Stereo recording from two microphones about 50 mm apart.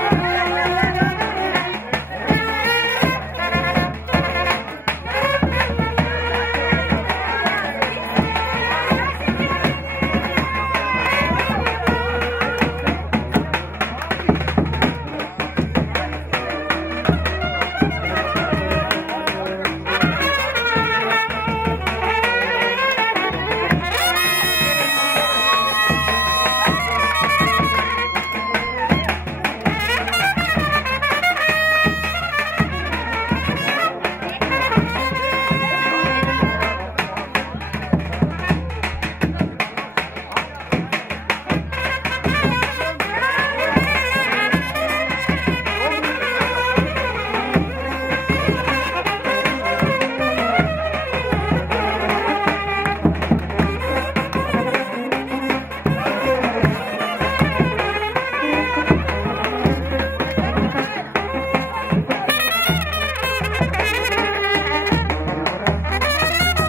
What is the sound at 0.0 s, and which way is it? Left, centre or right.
Music, left.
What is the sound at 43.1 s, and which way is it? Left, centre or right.
Music, left.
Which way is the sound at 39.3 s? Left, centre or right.
Right.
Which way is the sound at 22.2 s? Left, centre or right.
Left.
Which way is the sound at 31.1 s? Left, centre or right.
Left.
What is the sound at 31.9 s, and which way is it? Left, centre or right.
Music, right.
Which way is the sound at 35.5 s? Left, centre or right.
Left.